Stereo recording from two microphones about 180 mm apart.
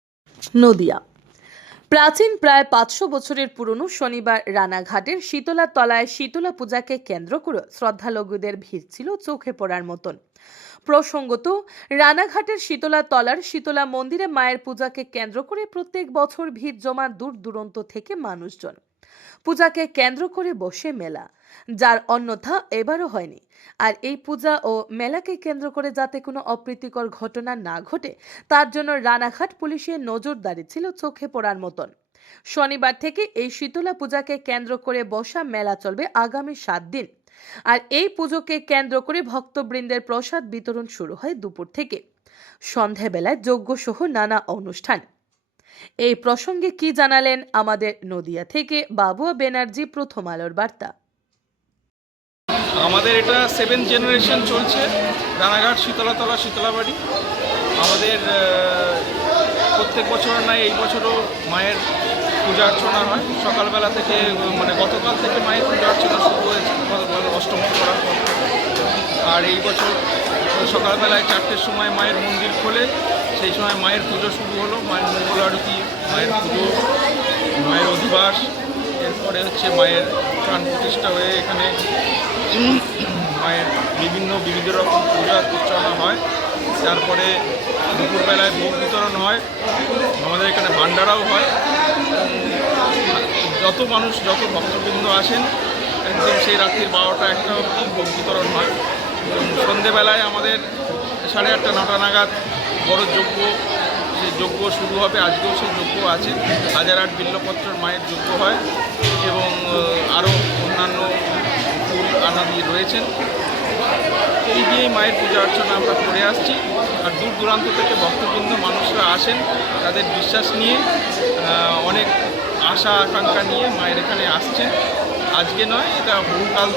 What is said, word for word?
নদিয়া প্রাচীন প্রায় পাঁচশো বছরের পুরনো শনিবার রানাঘাটের শীতলা তলায় শীতলা পূজাকে কেন্দ্র করে শ্রদ্ধালুদের ভিড় ছিল চোখে পড়ার মতন। প্রসঙ্গত, রানাঘাটের শীতলা তলার শীতলা মন্দিরে মায়ের পূজাকে কেন্দ্র করে প্রত্যেক বছর ভিড় জমা দূর দূরান্ত থেকে মানুষজন। পূজাকে কেন্দ্র করে বসে মেলা, যার অন্যথা এবারও হয়নি। আর এই পূজা ও মেলাকে কেন্দ্র করে যাতে কোনো অপ্রীতিকর ঘটনা না ঘটে তার জন্য রানাঘাট পুলিশের নজরদারি ছিল চোখে পড়ার মতন। শনিবার থেকে এই শীতলা পূজাকে কেন্দ্র করে বসা মেলা চলবে আগামী সাত দিন। আর এই পুজোকে কেন্দ্র করে ভক্তবৃন্দের প্রসাদ বিতরণ শুরু হয় দুপুর থেকে। সন্ধ্যাবেলায় যজ্ঞ সহ নানা অনুষ্ঠান। এই প্রসঙ্গে কি জানালেন আমাদের নদিয়া থেকে বাবুয়া ব্যানার্জি, প্রথম আলোর বার্তা। আমাদের এটা সেভেন জেনারেশন চলছে রানাঘাট শীতলাতলা শীতলাবাড়ি। আমাদের প্রত্যেক বছর নয় এই বছরও মায়ের পূজা অর্চনা হয়। সকালবেলা থেকে মানে গতকাল থেকে মায়ের পূজা অর্চনা শুরু হয়েছে, গতকাল অষ্টমী করার পর। আর এই বছর সকালবেলায় চারটের সময় মায়ের মন্দির খোলে, সেই সময় মায়ের পুজো শুরু হলো। মায়ের মঙ্গল আরতি, মায়ের পুজো, মায়ের অধিবাস, এরপরে হচ্ছে মায়ের প্রাণ প্রতিষ্ঠা হয়ে এখানে মায়ের বিভিন্ন বিভিন্ন রকম পূজা অর্চনা হয়। তারপরে দুপুরবেলায় ভোগ বিতরণ হয়। আমাদের এখানে ভান্ডারাও হয়। যত মানুষ যত ভক্তবৃন্দ আসেন একদম সেই রাত্রির বারোটা একটা অবধি ভোগ বিতরণ হয়। সন্ধেবেলায় আমাদের সাড়ে আটটা নটা নাগাদ বড় যজ্ঞ, সেই যজ্ঞ শুরু হবে। আজকেও সেই যজ্ঞ আছে। হাজার আট বিল্লপত্রের মায়ের যজ্ঞ হয় এবং আরও অন্যান্য ফুল আনাদি রয়েছেন। এই দিয়েই মায়ের পূজা অর্চনা আমরা করে আসছি। আর দূর দূরান্ত থেকে ভক্তবৃন্দ মানুষরা আসেন তাদের বিশ্বাস নিয়ে, অনেক আশা আকাঙ্ক্ষা নিয়ে মায়ের এখানে আসছেন। আজকে নয়, এটা বহুকাল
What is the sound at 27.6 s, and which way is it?
A woman's voice, 25° right (ahead or behind).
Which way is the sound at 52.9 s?
10° left (ahead or behind).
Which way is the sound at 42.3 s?
15° right (ahead or behind).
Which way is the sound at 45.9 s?
30° right (ahead or behind).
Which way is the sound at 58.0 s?
5° left (ahead or behind).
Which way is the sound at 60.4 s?
5° left (ahead or behind).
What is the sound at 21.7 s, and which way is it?
Speech, 15° right (ahead or behind).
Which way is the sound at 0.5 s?
30° right (ahead or behind).